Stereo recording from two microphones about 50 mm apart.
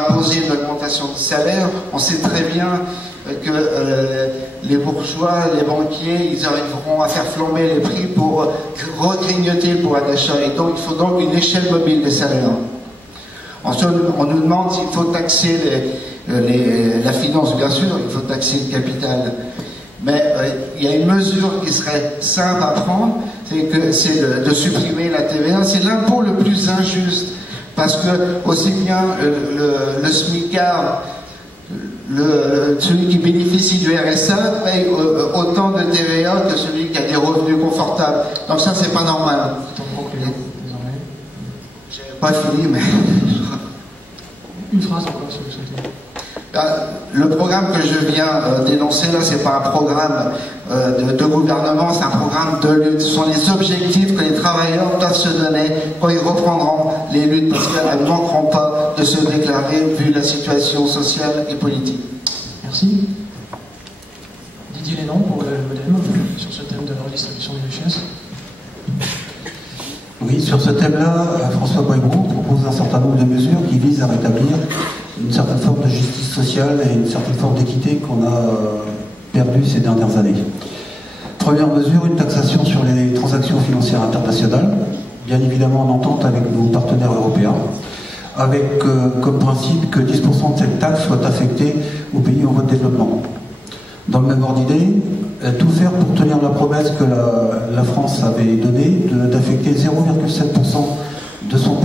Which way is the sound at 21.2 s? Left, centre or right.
Right.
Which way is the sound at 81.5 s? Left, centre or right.
Centre.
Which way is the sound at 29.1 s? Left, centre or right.
Right.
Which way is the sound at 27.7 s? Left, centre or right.
Right.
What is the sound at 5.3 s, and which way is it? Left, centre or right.
A man's voice, right.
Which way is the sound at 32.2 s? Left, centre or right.
Right.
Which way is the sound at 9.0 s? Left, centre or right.
Right.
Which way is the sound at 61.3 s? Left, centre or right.
Right.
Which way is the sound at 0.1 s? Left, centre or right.
Right.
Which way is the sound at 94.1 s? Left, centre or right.
Centre.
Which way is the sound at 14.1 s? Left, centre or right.
Right.